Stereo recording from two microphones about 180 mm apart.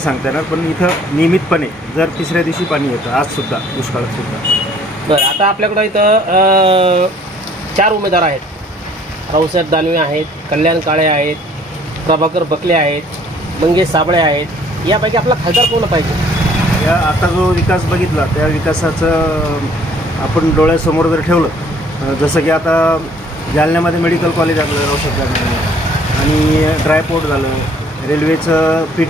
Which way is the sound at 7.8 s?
45° right (ahead or behind).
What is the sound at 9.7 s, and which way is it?
Speech, 50° right (ahead or behind).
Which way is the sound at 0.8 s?
5° left (ahead or behind).